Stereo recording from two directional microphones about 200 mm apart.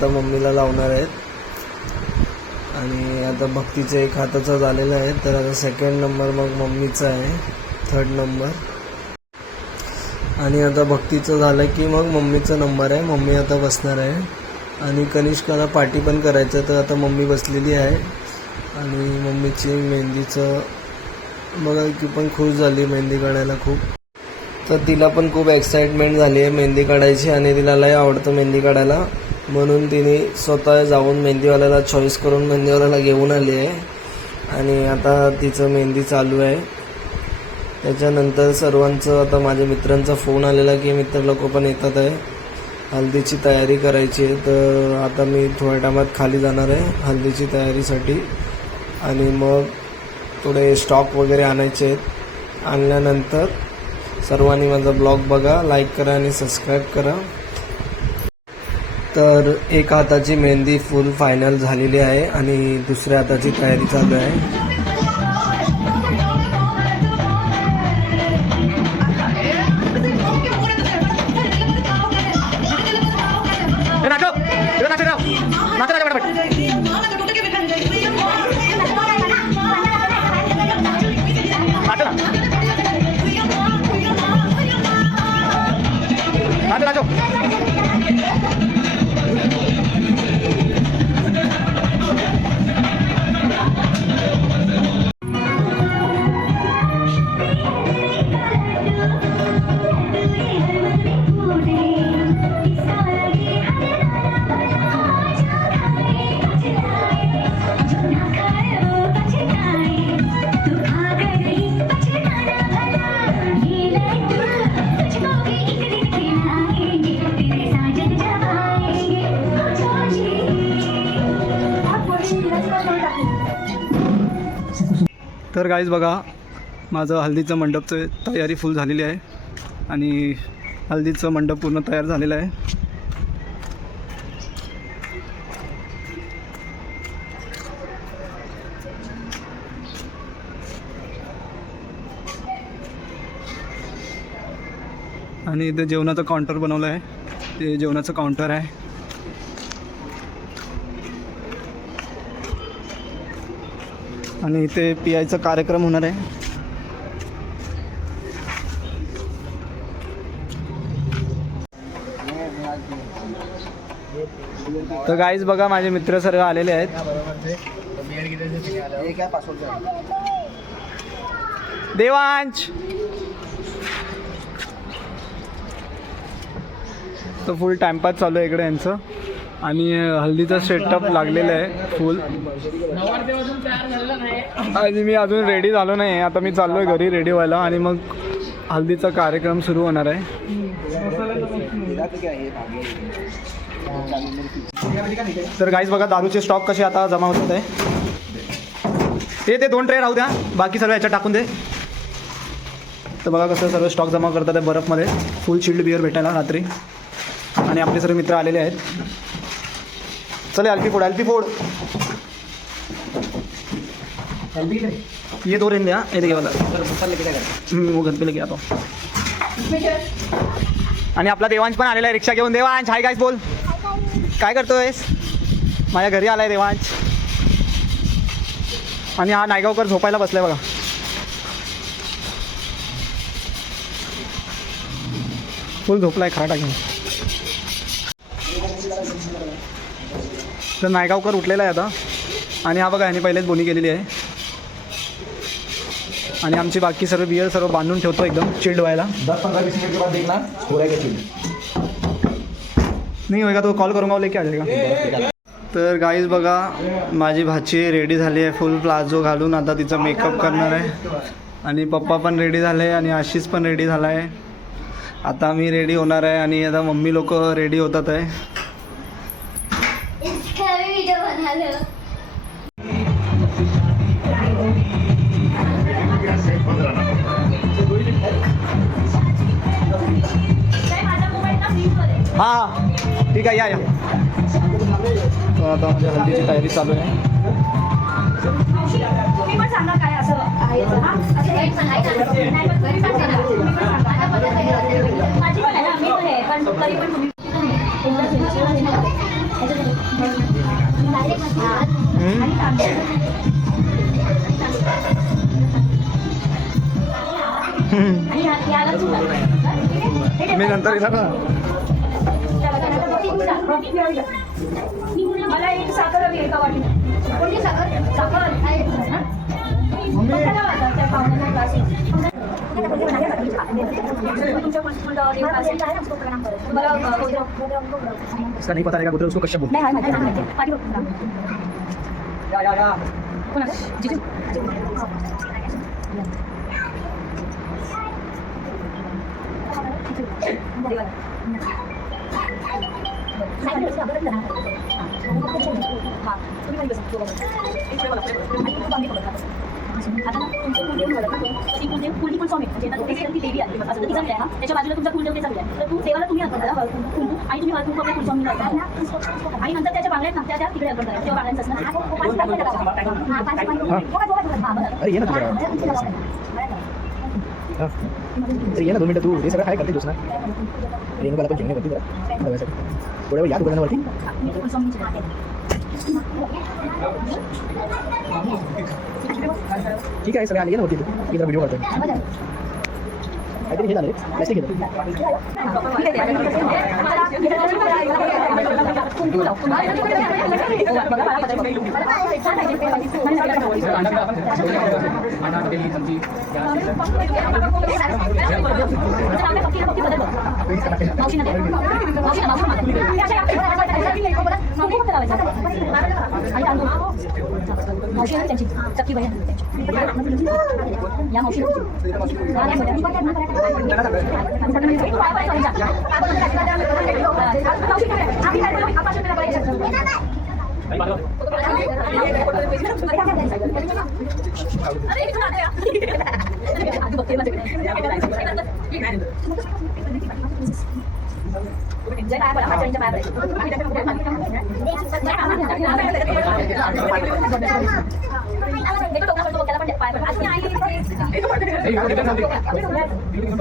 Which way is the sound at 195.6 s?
Centre (ahead or behind).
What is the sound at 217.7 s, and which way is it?
Speech, 10° right (ahead or behind).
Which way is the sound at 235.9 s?
10° left (ahead or behind).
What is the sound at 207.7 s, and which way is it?
Speech, 5° left (ahead or behind).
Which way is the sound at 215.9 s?
5° right (ahead or behind).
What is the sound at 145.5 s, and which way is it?
A man's voice, centre (ahead or behind).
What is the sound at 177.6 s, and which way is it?
A man's voice, centre (ahead or behind).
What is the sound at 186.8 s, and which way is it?
Speech, 5° right (ahead or behind).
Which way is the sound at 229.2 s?
Centre (ahead or behind).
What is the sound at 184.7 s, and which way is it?
A man's voice, 5° right (ahead or behind).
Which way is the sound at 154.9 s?
20° right (ahead or behind).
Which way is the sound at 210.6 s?
5° right (ahead or behind).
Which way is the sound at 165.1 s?
5° left (ahead or behind).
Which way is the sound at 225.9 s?
5° left (ahead or behind).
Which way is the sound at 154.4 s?
5° right (ahead or behind).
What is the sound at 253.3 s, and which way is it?
Speech, centre (ahead or behind).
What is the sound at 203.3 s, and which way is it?
Speech, centre (ahead or behind).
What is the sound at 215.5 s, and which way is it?
Speech, 15° right (ahead or behind).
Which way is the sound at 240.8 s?
Centre (ahead or behind).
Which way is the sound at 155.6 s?
5° left (ahead or behind).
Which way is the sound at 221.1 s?
5° right (ahead or behind).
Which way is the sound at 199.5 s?
Centre (ahead or behind).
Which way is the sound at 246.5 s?
Centre (ahead or behind).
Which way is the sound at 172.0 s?
Centre (ahead or behind).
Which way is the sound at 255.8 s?
Centre (ahead or behind).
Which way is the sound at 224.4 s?
Centre (ahead or behind).